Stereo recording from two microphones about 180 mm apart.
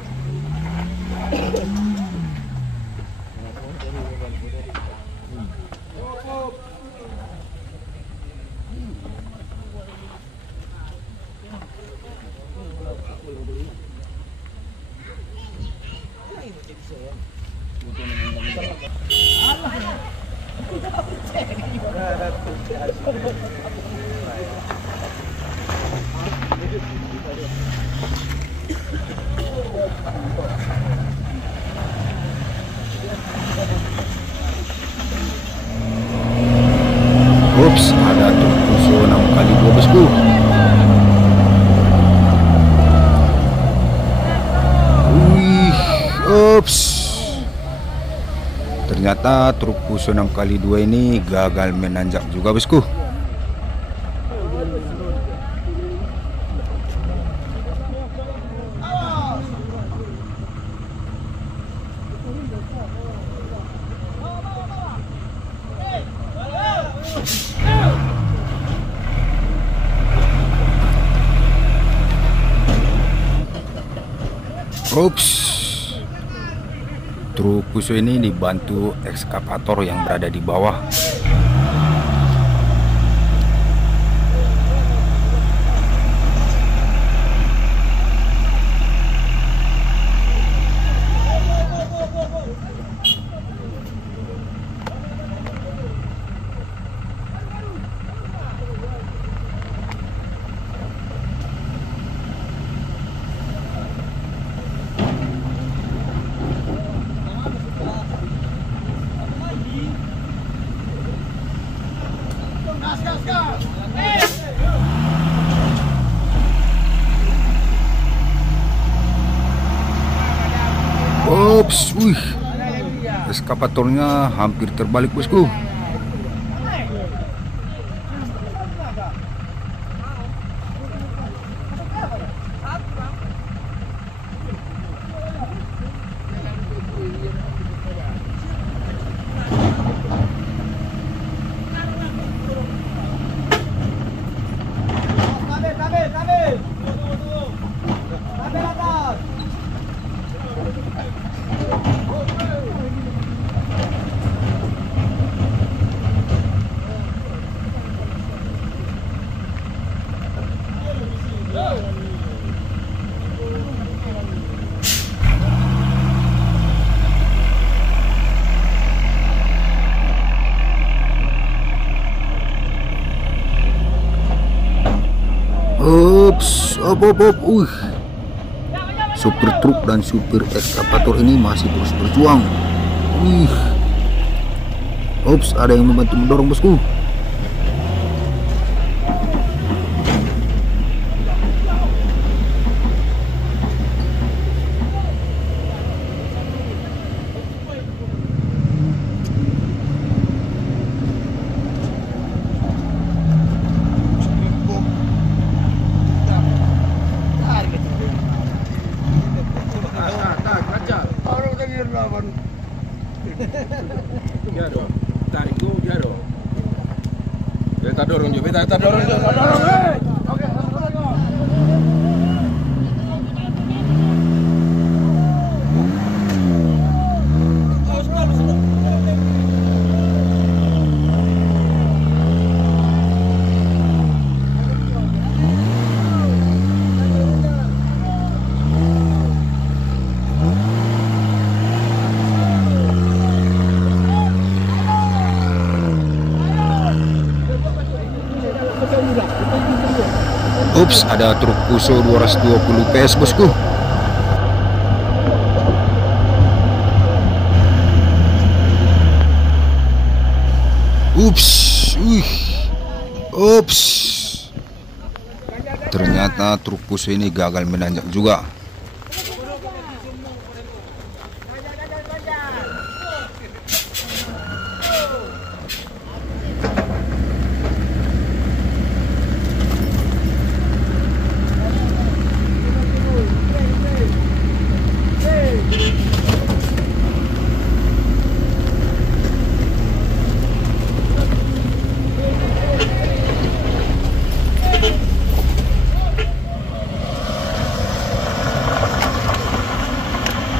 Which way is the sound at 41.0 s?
10° left (ahead or behind).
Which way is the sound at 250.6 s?
Centre (ahead or behind).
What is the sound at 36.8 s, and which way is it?
Vehicle, 10° left (ahead or behind).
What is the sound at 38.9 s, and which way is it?
Vehicle, 20° left (ahead or behind).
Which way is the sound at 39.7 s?
Centre (ahead or behind).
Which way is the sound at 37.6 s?
Centre (ahead or behind).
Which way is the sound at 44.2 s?
5° left (ahead or behind).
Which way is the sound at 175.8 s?
Centre (ahead or behind).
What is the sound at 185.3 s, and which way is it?
Speech, centre (ahead or behind).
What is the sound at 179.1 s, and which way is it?
Speech, centre (ahead or behind).